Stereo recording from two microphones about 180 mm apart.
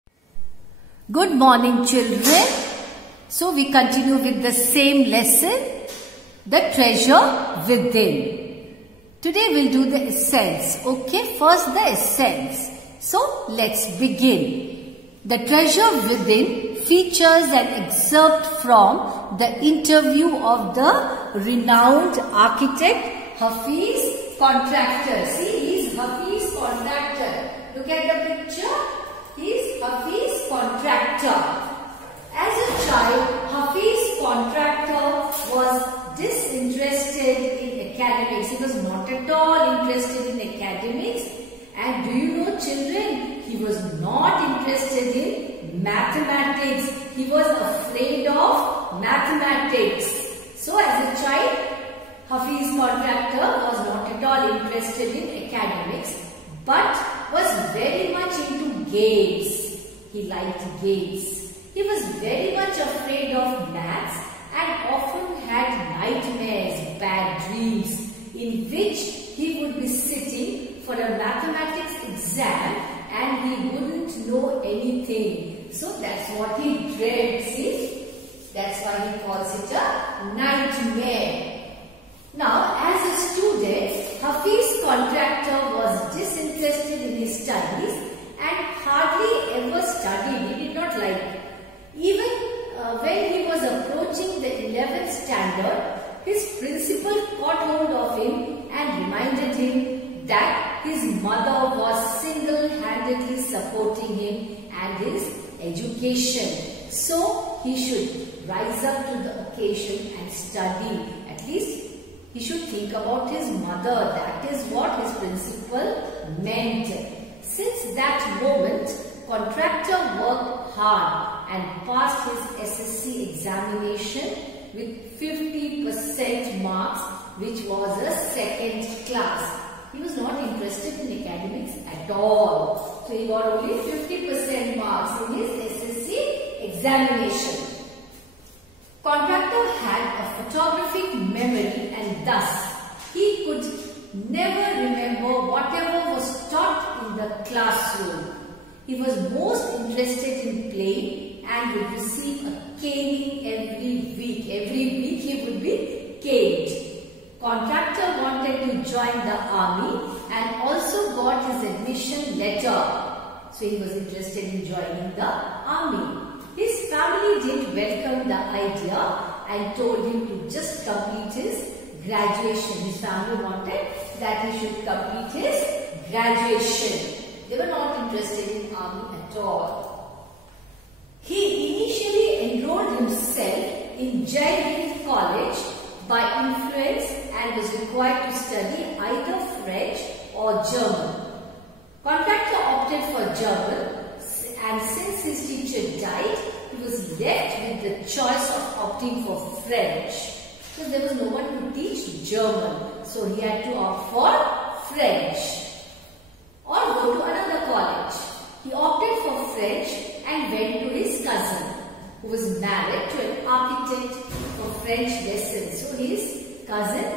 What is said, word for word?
Good morning, children. So we continue with the same lesson, the treasure within. Today we'll do the essence. Okay, first the essence. So let's begin. The treasure within features an excerpt from the interview of the renowned architect Hafiz Contractor. See, he's Hafiz Contractor. Look at the picture. He's Hafiz Contractor. As a child, Hafiz Contractor was disinterested in academics. He was not at all interested in academics. And do you know, children, he was not interested in mathematics. He was afraid of mathematics. So as a child, Hafiz Contractor was not at all interested in academics, but was very much into games. He liked games. He was very much afraid of maths and often had nightmares, bad dreams, in which he would be sitting for a mathematics exam and he wouldn't know anything. So that's what he dreads. See? That's why he calls it a nightmare. Now, as a student, Hafiz Contractor was disinterested in his studies and hardly ever studied. He did not like it. Even uh, when he was approaching the eleventh standard, his principal caught hold of him and reminded him that his mother was single-handedly supporting him and his education. So, he should rise up to the occasion and study. At least, he should think about his mother. That is what his principal meant. Since that moment, Contractor worked hard and passed his S S C examination with fifty percent marks, which was a second class. He was not interested in academics at all. So he got only fifty percent marks in his S S C examination. Contractor had a photographic memory and thus he could never remember whatever was taught in the classroom. He was most interested in playing and would receive a caning every week. Every week he would be caned. Contractor wanted to join the army and also got his admission letter. So he was interested in joining the army. His family did welcome the idea and told him to just complete his graduation. His family wanted that he should complete his graduation. They were not interested in army at all. He initially enrolled himself in Jai Hind College by influence and was required to study either French or German. Contractor opted for German and since his teacher died, he was left with the choice of opting for French. So there was no one to teach German. So he had to opt for French or go to another college. He opted for French and went to his cousin who was married to an architect for French lessons. So his cousin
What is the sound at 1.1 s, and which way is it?
A woman's voice, 10° right (ahead or behind).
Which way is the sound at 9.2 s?
20° right (ahead or behind).